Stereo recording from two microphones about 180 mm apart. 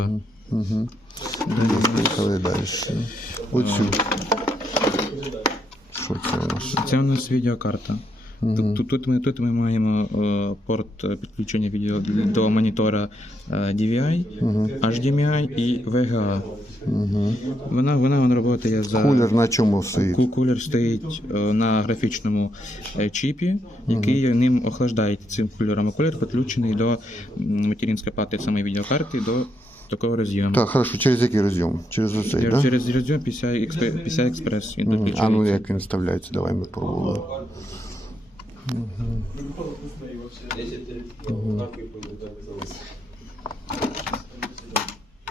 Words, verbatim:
Угу. Поїхали далі. Оцю. Що це у нас? Це у нас відеокарта. Угу. Тут, тут, ми, тут ми маємо uh, порт підключення відео до монітора uh, ді ві ай, угу. ейч ді ем ай і ві જી ей. Угу. Вона, вона, вона працює за... Кулер на чому стоїть? Кулер стоїть uh, на графічному uh, чіпі, який угу. ним охлаждається цим кулером. А кулер підключений до материнської плати самої відеокарти, до такого роз'єму. Так, хорошо. Через який роз'єм? Через оцей, так? Через да? роз'єм пі сі ай експрес. Він угу. А ну як він вставляється? Давай ми пробуємо. Угу. Угу.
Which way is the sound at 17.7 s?
50° left (ahead or behind).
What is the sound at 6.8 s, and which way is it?
A man's voice, 55° left (ahead or behind).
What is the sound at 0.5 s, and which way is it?
Speech, 30° left (ahead or behind).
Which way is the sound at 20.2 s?
40° left (ahead or behind).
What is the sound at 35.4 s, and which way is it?
Speech, 5° left (ahead or behind).